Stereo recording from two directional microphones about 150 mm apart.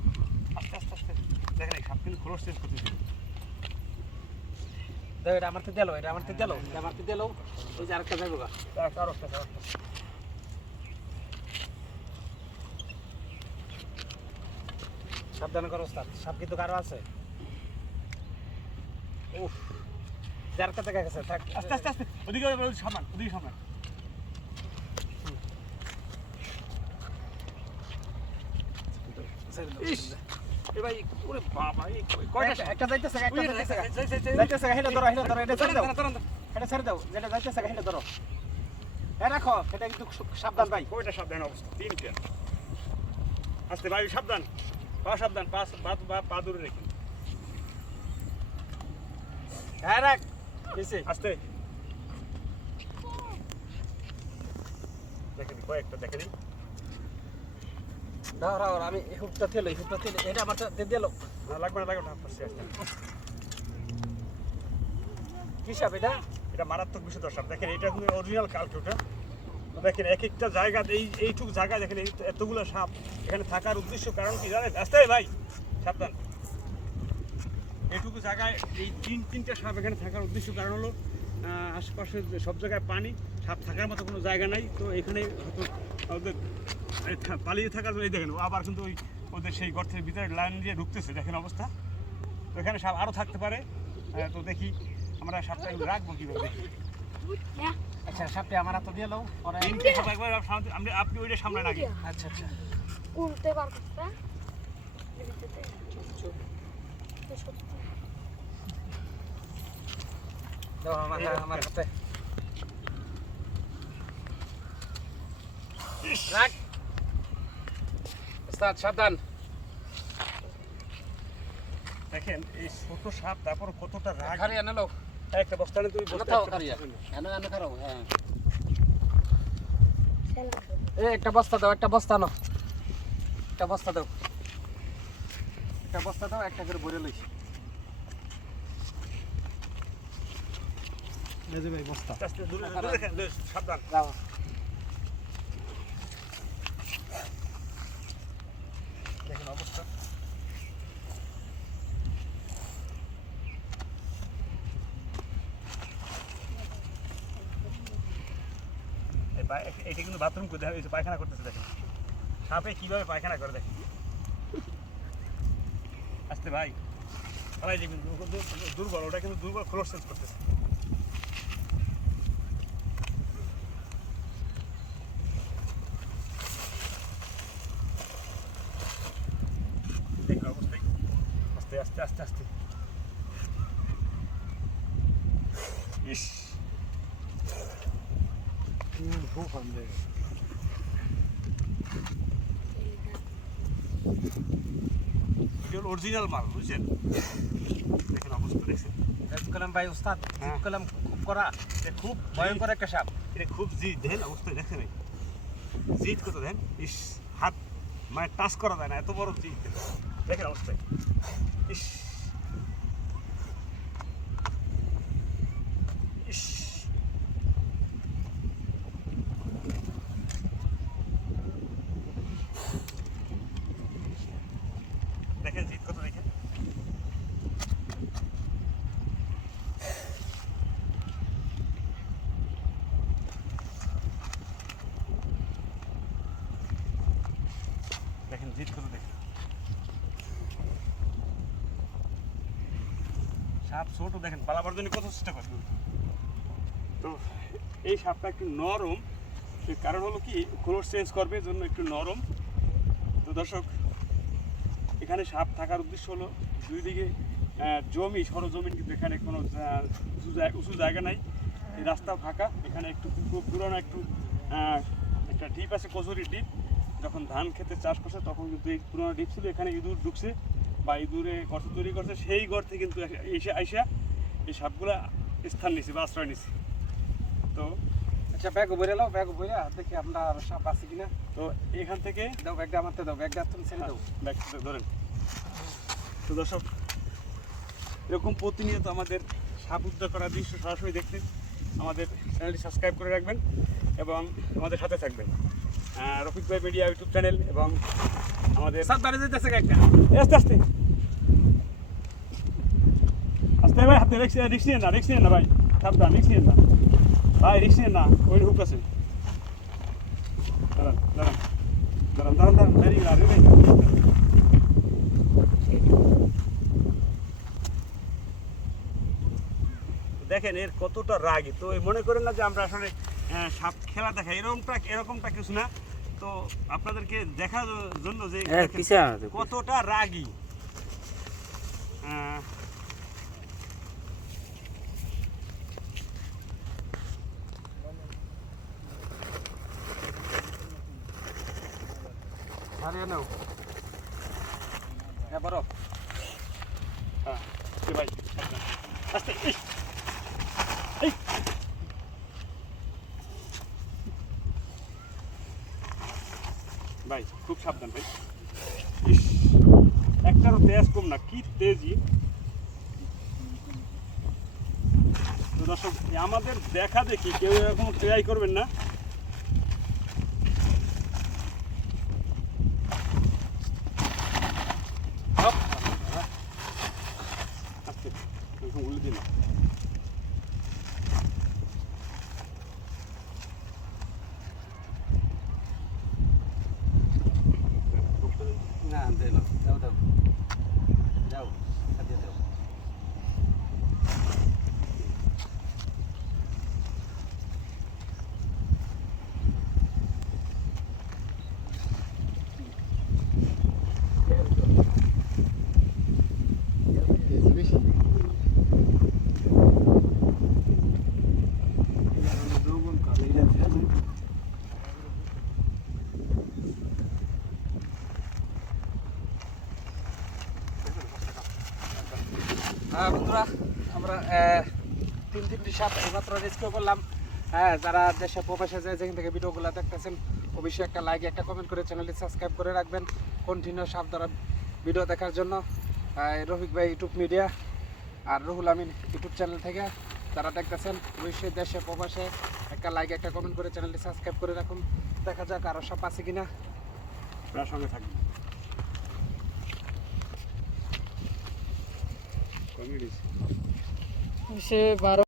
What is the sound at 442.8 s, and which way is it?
Speech, centre (ahead or behind).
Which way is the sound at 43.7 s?
10° left (ahead or behind).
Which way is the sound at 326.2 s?
Centre (ahead or behind).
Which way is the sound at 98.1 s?
5° left (ahead or behind).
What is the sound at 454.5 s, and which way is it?
Speech, 60° left (ahead or behind).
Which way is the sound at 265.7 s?
5° left (ahead or behind).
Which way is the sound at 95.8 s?
25° left (ahead or behind).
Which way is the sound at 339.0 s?
30° right (ahead or behind).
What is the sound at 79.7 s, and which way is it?
Speech, 20° left (ahead or behind).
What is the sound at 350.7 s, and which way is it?
Horse, 5° left (ahead or behind).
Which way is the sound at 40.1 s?
Centre (ahead or behind).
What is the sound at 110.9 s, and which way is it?
Speech, 5° left (ahead or behind).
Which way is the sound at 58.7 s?
5° right (ahead or behind).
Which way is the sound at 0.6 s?
Centre (ahead or behind).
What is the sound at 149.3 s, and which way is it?
Vehicle, 35° left (ahead or behind).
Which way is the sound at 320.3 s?
Centre (ahead or behind).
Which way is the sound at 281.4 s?
10° left (ahead or behind).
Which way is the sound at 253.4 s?
Centre (ahead or behind).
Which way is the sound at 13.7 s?
Centre (ahead or behind).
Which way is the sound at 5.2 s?
5° right (ahead or behind).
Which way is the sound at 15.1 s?
5° left (ahead or behind).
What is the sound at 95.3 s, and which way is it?
Speech, 15° left (ahead or behind).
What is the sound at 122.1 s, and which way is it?
Speech, 15° left (ahead or behind).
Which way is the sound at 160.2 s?
10° left (ahead or behind).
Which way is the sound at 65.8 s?
15° left (ahead or behind).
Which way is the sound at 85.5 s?
5° left (ahead or behind).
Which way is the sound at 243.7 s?
10° left (ahead or behind).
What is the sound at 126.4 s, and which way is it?
Speech, 5° left (ahead or behind).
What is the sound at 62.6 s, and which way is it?
Speech, 15° right (ahead or behind).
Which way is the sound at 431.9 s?
Centre (ahead or behind).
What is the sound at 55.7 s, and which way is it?
Speech, 5° left (ahead or behind).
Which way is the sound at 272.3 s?
10° left (ahead or behind).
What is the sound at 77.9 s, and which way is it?
Speech, 15° left (ahead or behind).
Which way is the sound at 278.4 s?
5° right (ahead or behind).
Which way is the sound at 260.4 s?
10° left (ahead or behind).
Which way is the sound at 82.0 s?
20° left (ahead or behind).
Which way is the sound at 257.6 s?
5° left (ahead or behind).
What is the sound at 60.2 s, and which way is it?
Speech, 5° left (ahead or behind).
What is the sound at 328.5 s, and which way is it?
Speech, 15° left (ahead or behind).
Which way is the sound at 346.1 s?
Centre (ahead or behind).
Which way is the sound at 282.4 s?
Centre (ahead or behind).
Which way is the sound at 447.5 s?
15° left (ahead or behind).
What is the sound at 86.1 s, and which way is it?
Speech, 20° left (ahead or behind).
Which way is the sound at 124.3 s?
5° left (ahead or behind).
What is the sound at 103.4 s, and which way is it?
Speech, centre (ahead or behind).